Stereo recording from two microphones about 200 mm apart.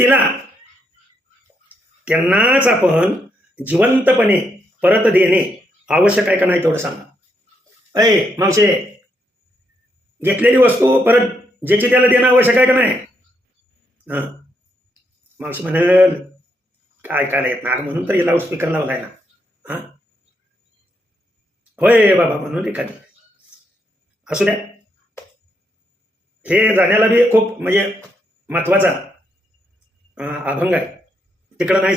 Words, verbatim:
केला त्यांनाच आपण जिवंतपणे परत देणे आवश्यक आहे का नाही तेवढं सांगा. अय मावशे, घेतलेली वस्तू परत ज्याची त्याला देणं आवश्यक आहे का नाही? हां मावशी म्हणाल काय काय येत ना म्हणून तर लाऊड स्पीकर लावलाय ना. हां होय बाबा म्हणून एखादी असू द्या. हे जाण्याला बी खूप म्हणजे महत्वाचा अभंग आहे, तिकडं नाही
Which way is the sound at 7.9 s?
15° right (ahead or behind).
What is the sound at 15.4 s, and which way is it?
A man's voice, 10° right (ahead or behind).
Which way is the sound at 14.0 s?
10° right (ahead or behind).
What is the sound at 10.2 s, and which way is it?
A man's voice, 10° right (ahead or behind).